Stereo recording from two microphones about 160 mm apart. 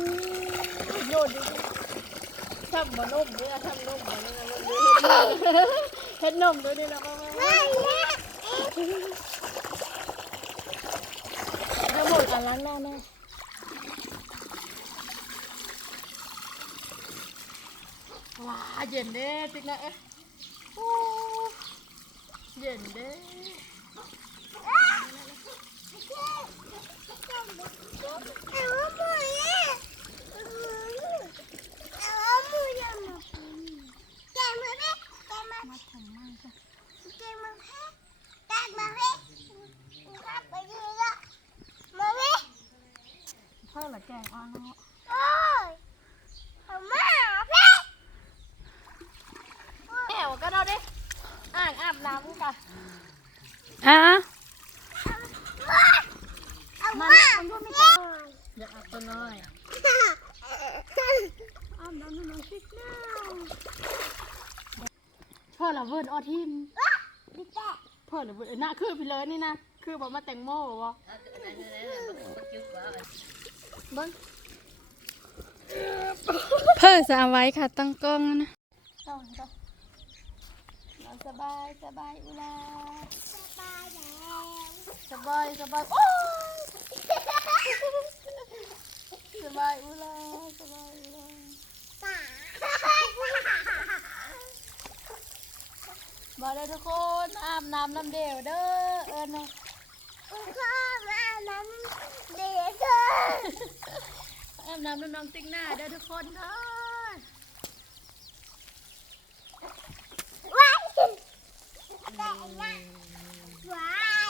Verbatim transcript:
โยนดิทำมานุ่มด้วยทำนุ่มมาเนี่ยนะเฮ็ดนมด้วยนี่นะมาจะหมดอันล้างหน้าแม่ว้าเย็นเด้ติ๊กนะเอ๊ะเย็นเด้พ่อหละแกงอ่อนเนาะโอ้ยทำไมพี่แก้วก็เอาดิอ่างอาบน้ำกันอ่ะมันมันก็ไม่ได้อย่าอาบตัวน้อยอาบน้ำน้อยชิคน้าวพ่อละเวิร์ดออทิมพ่อละเวิร์ดน่าคือไปเลยนี่นะคือบอกมาแต่งโม่วะเพิ่งจะเอาไว้ค่ะตั้งกล้องนะต้องต้องเราสบายสบายอุลาสบายแล้วสบายสบายโอ้ยสบายอุลาสบายอุลามาเลยทุกคนอาบน้ำน้ำเดียวเด้อเอิญนะก็อาบน้ำเดียวเด้ออาบน้ำน้องติ๊กหน้าเด้อทุกคนเด้อว้ายว้าย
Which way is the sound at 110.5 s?
10° left (ahead or behind).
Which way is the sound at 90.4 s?
35° right (ahead or behind).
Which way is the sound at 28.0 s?
30° left (ahead or behind).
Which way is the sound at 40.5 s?
5° left (ahead or behind).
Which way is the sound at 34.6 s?
20° left (ahead or behind).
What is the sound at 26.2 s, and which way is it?
Splash, centre (ahead or behind).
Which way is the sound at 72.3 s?
70° right (ahead or behind).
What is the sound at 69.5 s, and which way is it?
Speech, 20° left (ahead or behind).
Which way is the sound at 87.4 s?
Centre (ahead or behind).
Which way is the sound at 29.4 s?
45° left (ahead or behind).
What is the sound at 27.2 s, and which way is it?
Splash, 15° left (ahead or behind).